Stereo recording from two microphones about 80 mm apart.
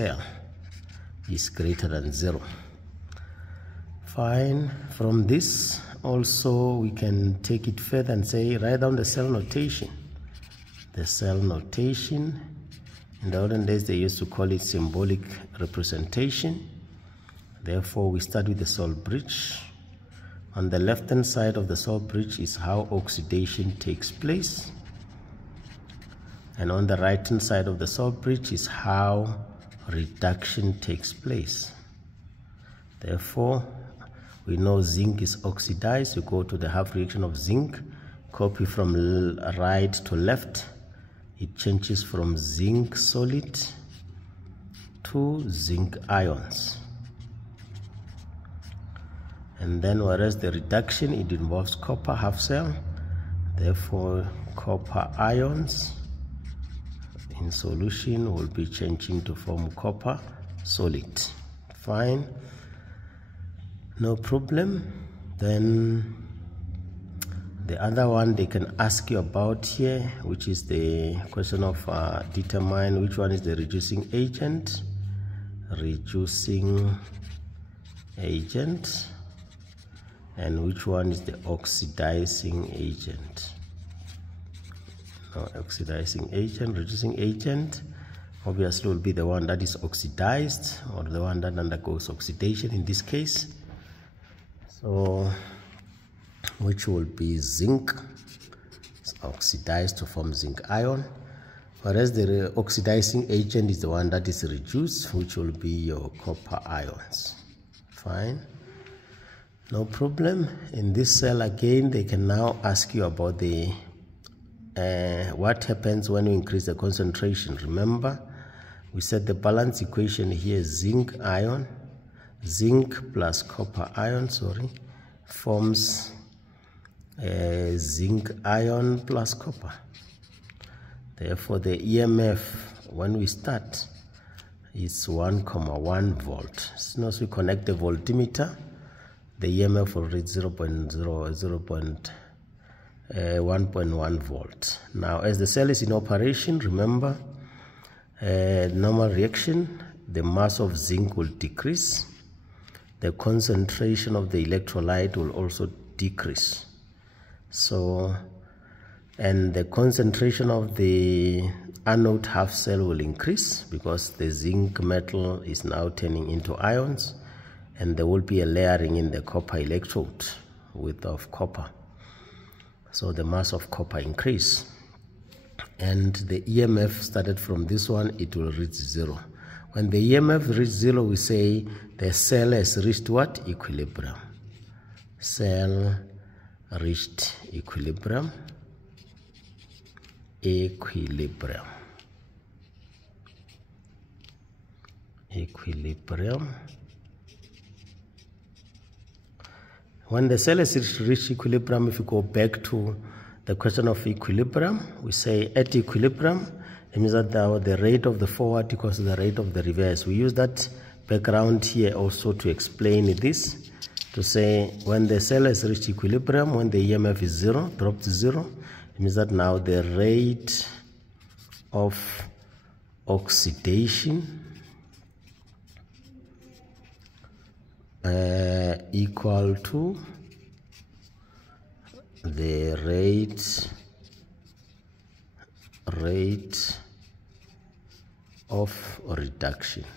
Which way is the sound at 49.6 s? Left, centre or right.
Centre.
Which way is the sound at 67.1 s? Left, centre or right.
Centre.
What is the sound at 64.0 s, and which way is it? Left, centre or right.
Speech, centre.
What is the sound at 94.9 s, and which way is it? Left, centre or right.
Speech, left.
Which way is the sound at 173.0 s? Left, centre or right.
Left.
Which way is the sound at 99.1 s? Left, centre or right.
Left.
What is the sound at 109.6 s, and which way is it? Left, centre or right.
Speech, left.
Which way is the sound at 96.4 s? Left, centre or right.
Left.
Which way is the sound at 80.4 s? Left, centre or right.
Left.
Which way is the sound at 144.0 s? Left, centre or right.
Centre.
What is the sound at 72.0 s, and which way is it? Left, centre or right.
Speech, left.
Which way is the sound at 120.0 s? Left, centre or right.
Left.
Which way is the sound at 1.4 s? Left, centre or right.
Centre.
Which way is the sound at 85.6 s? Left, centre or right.
Left.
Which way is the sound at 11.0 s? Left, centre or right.
Left.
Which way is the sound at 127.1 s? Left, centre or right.
Left.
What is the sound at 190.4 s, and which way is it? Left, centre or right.
Speech, left.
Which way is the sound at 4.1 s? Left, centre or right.
Centre.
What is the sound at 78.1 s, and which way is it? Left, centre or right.
Speech, left.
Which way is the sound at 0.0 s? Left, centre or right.
Centre.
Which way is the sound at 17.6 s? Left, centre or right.
Left.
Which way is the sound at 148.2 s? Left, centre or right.
Left.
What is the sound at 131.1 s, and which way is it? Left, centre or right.
Speech, left.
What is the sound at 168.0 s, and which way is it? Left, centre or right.
Speech, left.